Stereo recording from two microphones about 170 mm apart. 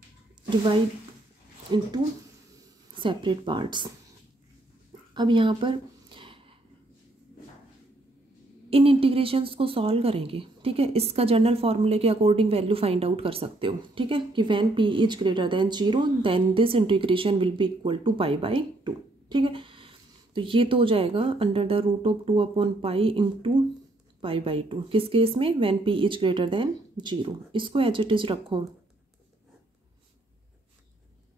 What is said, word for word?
Divide into separate parts. अब यहाँ पर इन इंटीग्रेशंस को सॉल्व करेंगे, ठीक है। इसका जनरल फॉर्मूले के अकॉर्डिंग वैल्यू फाइंड आउट कर सकते हो, ठीक है, कि when p is greater than zero then this integration will be equal to pi by two, ठीक है। तो ये तो हो जाएगा under the root of two upon pi into pi by two, किस केस में, when p is greater than zero. इसको एज इट इज रखो।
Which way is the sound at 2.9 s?
30° right (ahead or behind).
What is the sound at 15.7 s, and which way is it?
A woman's voice, 25° right (ahead or behind).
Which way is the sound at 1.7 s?
25° right (ahead or behind).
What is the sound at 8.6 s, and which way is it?
Speech, 35° right (ahead or behind).